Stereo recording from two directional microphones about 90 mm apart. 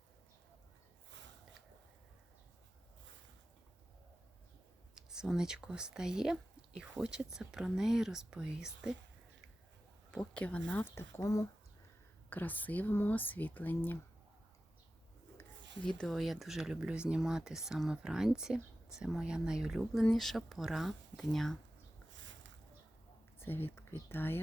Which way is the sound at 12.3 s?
20° left (ahead or behind).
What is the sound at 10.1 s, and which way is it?
Speech, 15° left (ahead or behind).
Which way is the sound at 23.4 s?
25° left (ahead or behind).